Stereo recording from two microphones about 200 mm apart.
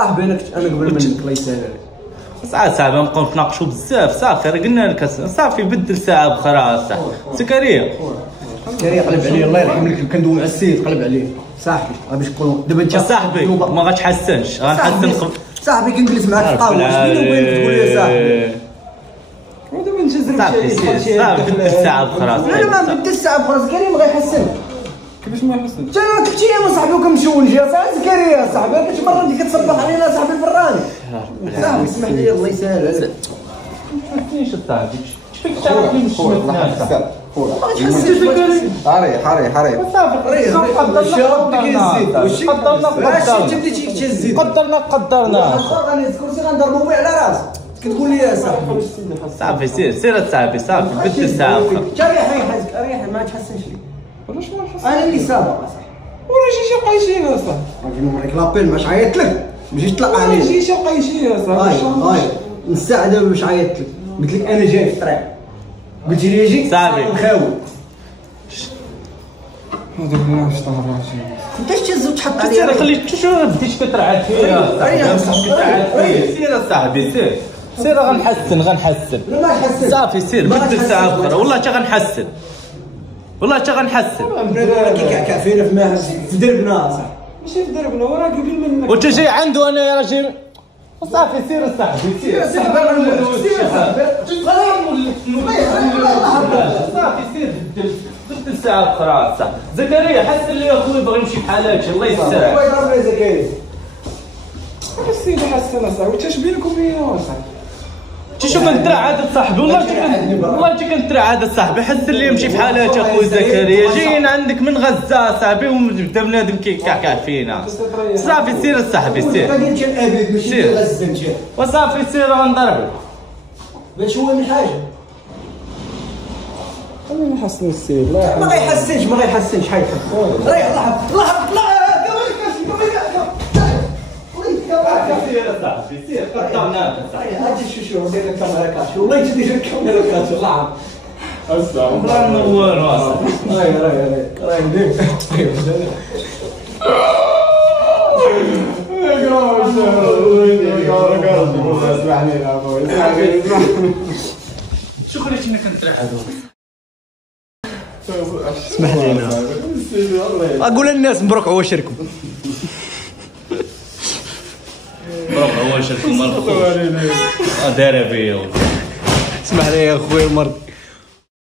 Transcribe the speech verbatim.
صاحبي انا كنت انا قبل منك الله يسهل عليك. صافي صاحبي نبقاو نتناقشوا بزاف صافي راه قلنا لك صافي بدل ساعه بخرا صاحبي. سكريه سكريه قلب عليه الله يرحم لك كندوي مع السيد قلب عليه صاحبي راه باش تكونوا دابا انت صاحبي ما غتحسنش غنحسن صاحبي كنجلس معاك في الطاوله اش بيني وبينك تقول لي صاحبي ودابا انت زربتي صافي بدل ساعه بخرا. لا لا ما بدل ساعه بخرا كريم غيحسن. كيفاش ما يحسن؟ انت راه كنتي يا صاحبي وكنمشيو نجي صاحبي زكريا يا صاحبي راه كتمرة انت كتصبح علينا صاحبي البراني. صاحبي اسمح لي الله يسهل عليك. ما فهمتنيش صاحبي كيفاش تعرف لي مش صاحبي ما تحسش بكريم. حري حري حري صافي الشراب كاين الزيت واش قدرنا قدرنا انت بديتي كنتي الزيت قدرنا قدرنا غادي الكرسي غنضربو به على راسك كتقول لي يا صاحبي صافي سير سير صاحبي صافي بدل الساعه انت ريح ريحك ريح ما تحسنش لي ولاش ما نحس انا اللي سابق اصاحبي وراه جيتي قايشين اصاحبي راجل نوريك لابيل باش عيطت لك باش تطلع عليا جيتي قايشين اصاحبي هاي هاي نص ساعه دابا باش عيطت لك قلت لك انا جاي في الطريق قلتي لي جيك صافي نخاوي هذاك ما عرفتش طهراتي انت اش تهز وتحط عليا راه خليت شو بديت كترعد فيا ايوا كترعد فيا سير اصاحبي سير سير غنحسن غنحسن لا ما نحسن صافي سير بدل ساعه اخرى والله حتى غنحسن والله حتى غنحسن راه كيكعكع فينا في ماء في دربنا اصاحبي ماشي في دربنا وراه قبل منك وانت جاي عنده انا يا راجل صافي سير صاحبي سير صاحبي سير صاحبي صافي سير بدل بدل ساعه اخرى صاحبي. زكريا حسن لي اخويا باغي يمشي بحال هكا الله يستر الله يضرب لي زكريا السيد حسن اصاحبي واش بينك وبينه اصاحبي تشوف نترعد صاحبي والله والله جي كنترعد صاحبي حسن لي يمشي بحال هكا اخويا زكريا جايين عندك من غزه صاحبي وبدا بنادم كيكعكع فينا صافي سير صاحبي سير انت ديال الابيض ماشي ديال غزه انت وصافي سير غنضربك باش هو من حاجه خليني نحسن السير الله ما غيحسنش ما غيحسنش حيت ريح لحظه لحظه لا سير صاحبي سير قدامنا هاتي شو شو دير الكاميرا كاشو والله تدير الكاميرا كاشو لعب السلام الله ينور راسك راي راي راي راي ندير شو خليتيني كنترعد اسمح لينا اقول للناس مبروك عواشركم مبروك عواشركم مرحبا دايره بيا اسمح لي يا خويا المرض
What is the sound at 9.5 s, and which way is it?
A man's voice, centre (ahead or behind).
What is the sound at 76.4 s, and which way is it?
A woman's voice, centre (ahead or behind).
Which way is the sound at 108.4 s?
Centre (ahead or behind).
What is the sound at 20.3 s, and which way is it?
A man's voice, centre (ahead or behind).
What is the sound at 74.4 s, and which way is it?
A woman's voice, centre (ahead or behind).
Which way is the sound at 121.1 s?
Centre (ahead or behind).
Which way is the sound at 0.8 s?
Centre (ahead or behind).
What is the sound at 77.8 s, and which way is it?
A man's voice, 15° right (ahead or behind).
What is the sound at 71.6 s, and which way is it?
A woman's voice, centre (ahead or behind).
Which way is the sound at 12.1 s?
Centre (ahead or behind).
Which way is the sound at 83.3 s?
Centre (ahead or behind).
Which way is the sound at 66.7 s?
Centre (ahead or behind).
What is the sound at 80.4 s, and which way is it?
A woman's voice, centre (ahead or behind).